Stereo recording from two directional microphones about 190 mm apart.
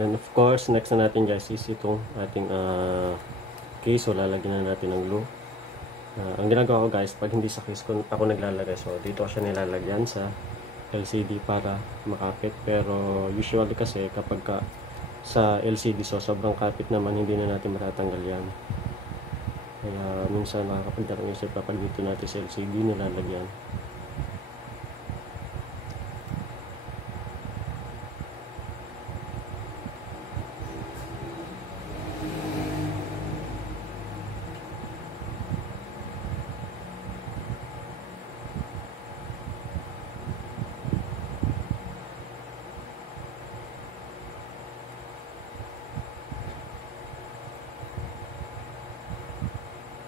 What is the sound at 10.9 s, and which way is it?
Speech, 35° right (ahead or behind).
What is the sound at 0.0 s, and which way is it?
Speech, 30° right (ahead or behind).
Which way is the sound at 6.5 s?
35° right (ahead or behind).